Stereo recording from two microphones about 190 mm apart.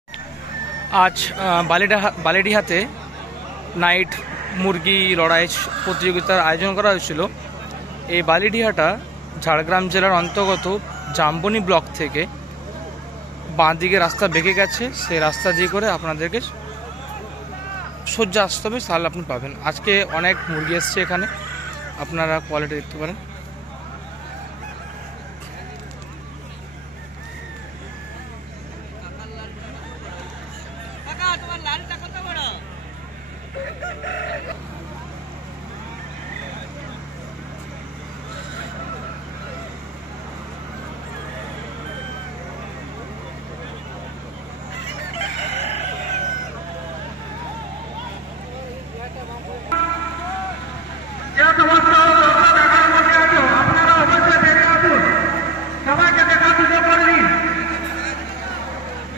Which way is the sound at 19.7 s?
15° left (ahead or behind).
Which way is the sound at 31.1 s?
55° left (ahead or behind).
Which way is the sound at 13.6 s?
15° left (ahead or behind).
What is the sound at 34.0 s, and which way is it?
Chicken, 65° left (ahead or behind).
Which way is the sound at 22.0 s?
10° left (ahead or behind).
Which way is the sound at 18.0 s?
15° left (ahead or behind).